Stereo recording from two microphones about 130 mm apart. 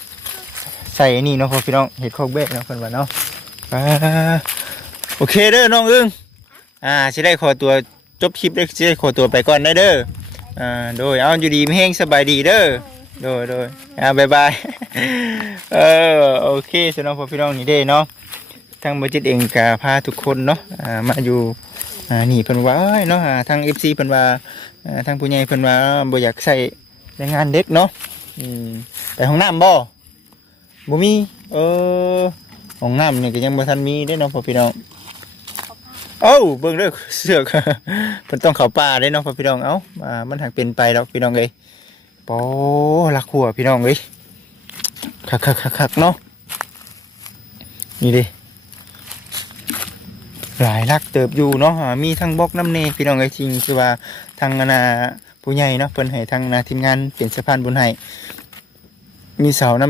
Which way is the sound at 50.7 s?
5° left (ahead or behind).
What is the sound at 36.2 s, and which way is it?
Speech, 15° left (ahead or behind).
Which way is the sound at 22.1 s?
45° left (ahead or behind).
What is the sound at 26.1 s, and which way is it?
Speech, 30° left (ahead or behind).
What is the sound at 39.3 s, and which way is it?
Speech, 35° left (ahead or behind).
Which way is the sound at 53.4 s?
35° left (ahead or behind).